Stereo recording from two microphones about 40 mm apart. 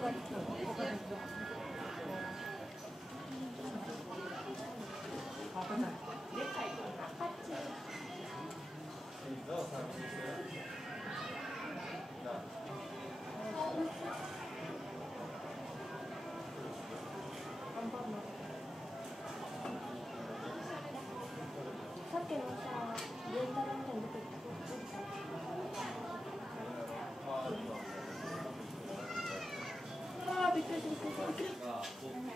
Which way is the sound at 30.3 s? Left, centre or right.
Centre.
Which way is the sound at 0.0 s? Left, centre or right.
Centre.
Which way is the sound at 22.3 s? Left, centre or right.
Centre.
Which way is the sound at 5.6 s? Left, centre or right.
Centre.